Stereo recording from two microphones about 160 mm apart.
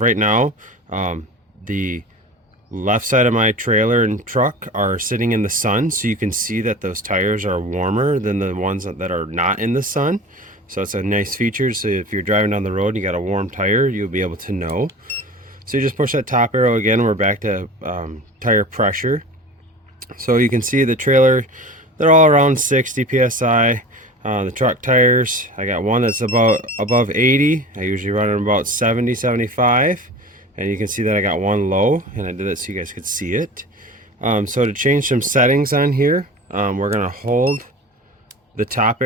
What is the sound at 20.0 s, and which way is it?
Speech, 60° right (ahead or behind).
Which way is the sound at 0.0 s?
55° right (ahead or behind).